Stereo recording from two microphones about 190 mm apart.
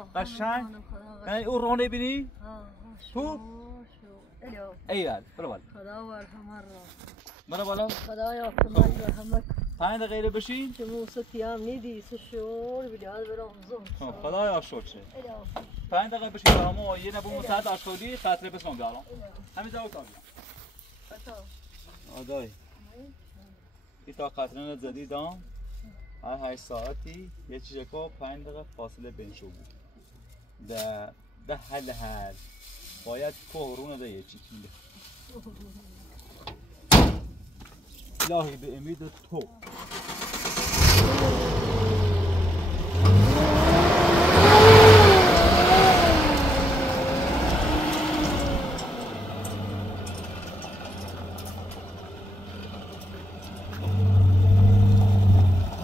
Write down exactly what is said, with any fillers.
قشنگ یعنی او رونه بینی تو ایول برو بالا خدا ورحمت را برو بالا خدایا کمک رحمت پنج دقیقه بشین که موسی تیام نیدی سه شور بیاد برام زود خدایا شکر پنج دقیقه بشین برامو یه نبو مساعد آشغالی خاطره بسم بیارم همین جا اتاق آدای ای تا خاطره زدی دام هر هشت ساعتی یه چیزی که پنج دقیقه فاصله بینشو بود ده ده حل حل باید کهرونه ده یه چی میده الهی به امید تو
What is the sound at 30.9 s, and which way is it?
Speech, 35° left (ahead or behind).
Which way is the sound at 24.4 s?
50° left (ahead or behind).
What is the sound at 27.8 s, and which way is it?
Speech, 35° left (ahead or behind).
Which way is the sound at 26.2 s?
35° left (ahead or behind).